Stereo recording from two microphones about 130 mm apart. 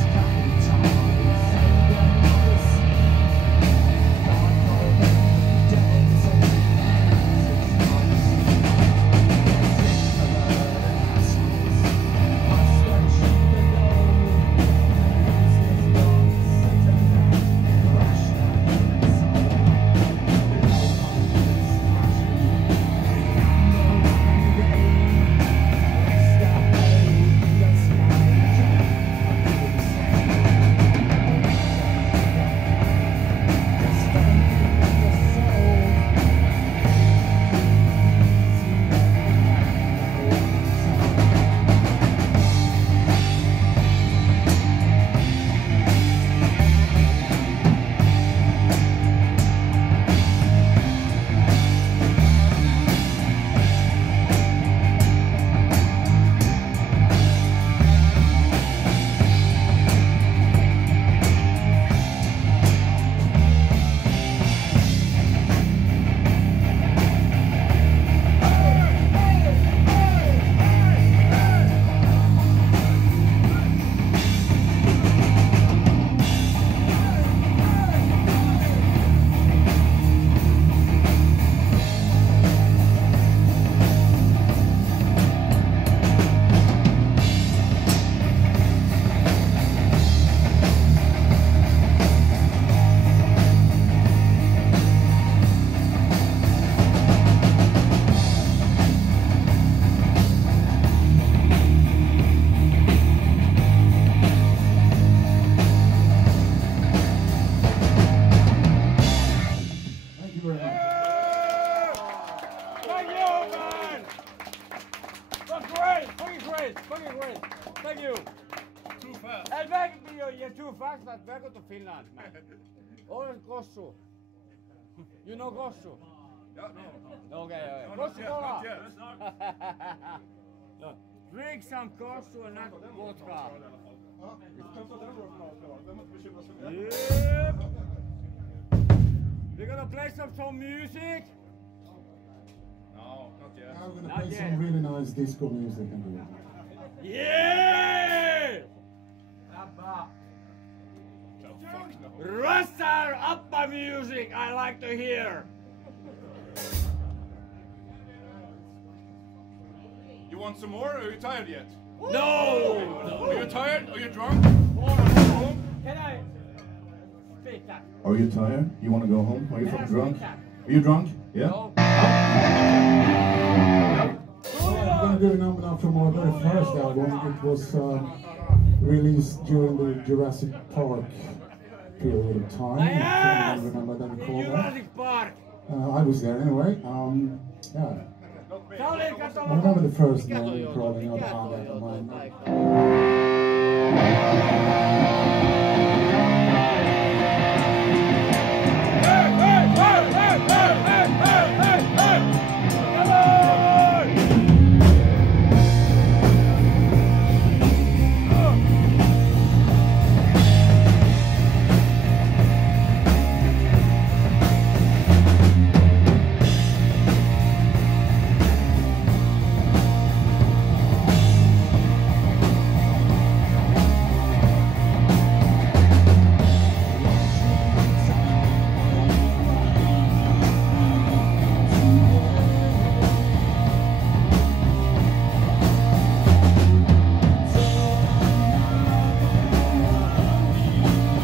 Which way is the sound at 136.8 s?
90° right.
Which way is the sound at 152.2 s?
90° right.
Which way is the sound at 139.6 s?
90° right.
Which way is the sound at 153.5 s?
90° right.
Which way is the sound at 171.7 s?
20° left (ahead or behind).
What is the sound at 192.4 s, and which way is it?
Music, 5° left (ahead or behind).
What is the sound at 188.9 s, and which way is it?
Speech, 90° right.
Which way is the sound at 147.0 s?
90° right.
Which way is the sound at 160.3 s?
Centre (ahead or behind).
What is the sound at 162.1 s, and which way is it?
Speech, 90° right.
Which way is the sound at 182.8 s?
90° right.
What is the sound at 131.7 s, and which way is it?
Speech, 90° right.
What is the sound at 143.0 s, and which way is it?
Speech, 5° right (ahead or behind).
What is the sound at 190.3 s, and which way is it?
A man's voice, 65° right (ahead or behind).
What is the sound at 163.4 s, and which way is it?
Speech, centre (ahead or behind).